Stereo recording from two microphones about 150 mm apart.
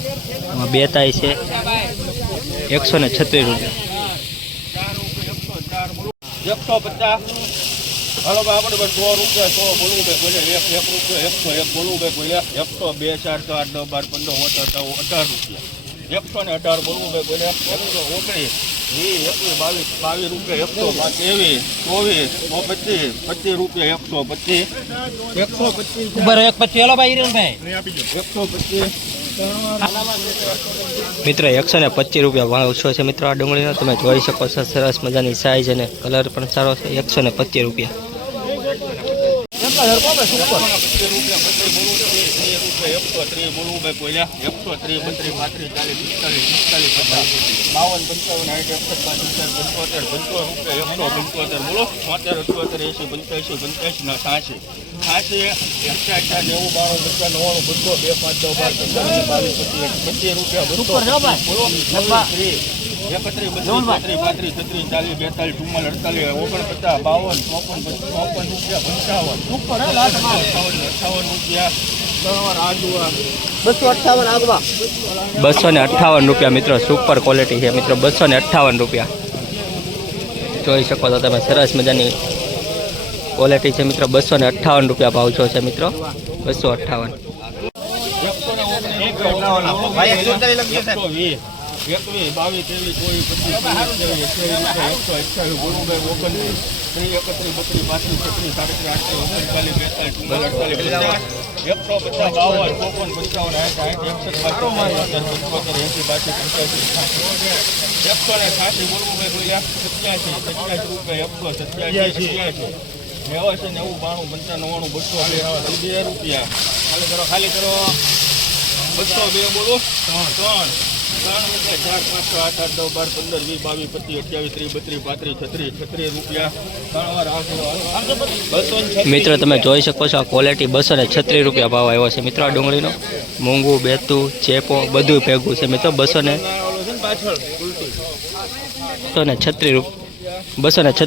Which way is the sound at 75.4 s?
Centre (ahead or behind).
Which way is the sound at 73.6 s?
35° left (ahead or behind).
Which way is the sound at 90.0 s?
15° left (ahead or behind).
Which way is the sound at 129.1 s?
5° left (ahead or behind).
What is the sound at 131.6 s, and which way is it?
Speech, 10° left (ahead or behind).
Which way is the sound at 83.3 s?
Centre (ahead or behind).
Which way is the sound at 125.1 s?
70° right (ahead or behind).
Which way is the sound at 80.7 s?
5° left (ahead or behind).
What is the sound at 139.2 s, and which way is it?
Speech, 10° left (ahead or behind).